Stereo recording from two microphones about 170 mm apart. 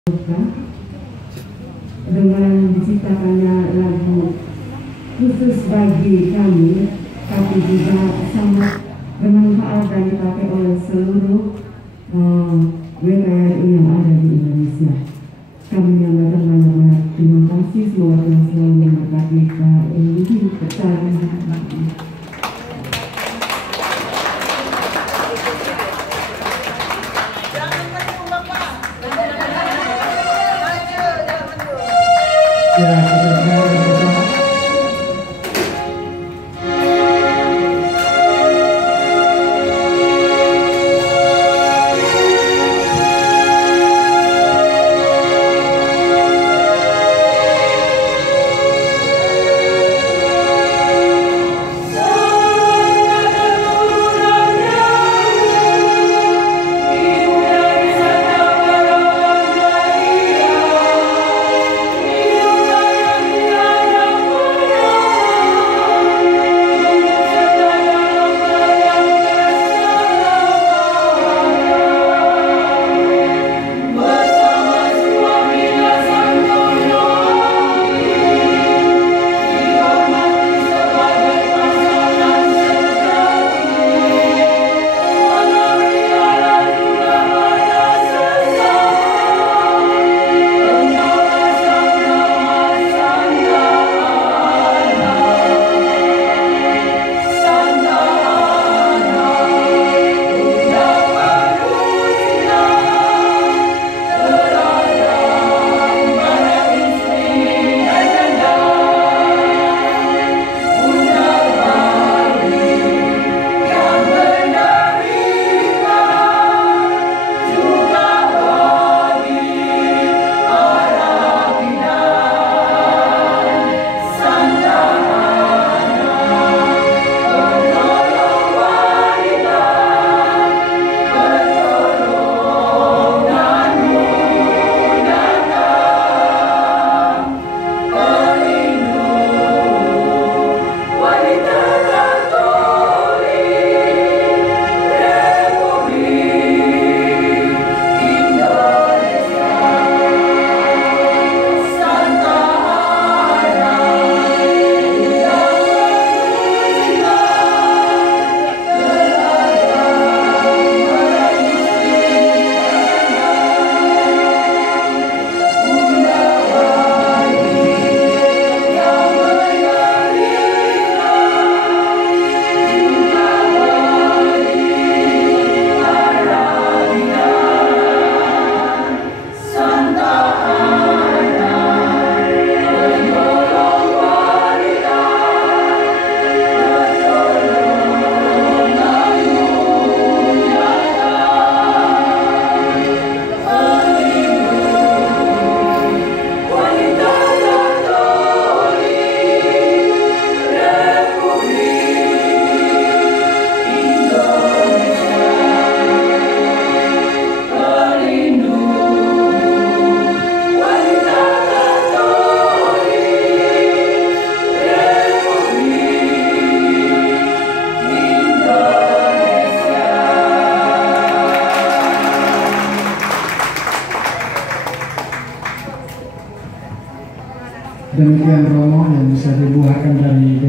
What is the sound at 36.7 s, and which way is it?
Music, 70° left (ahead or behind).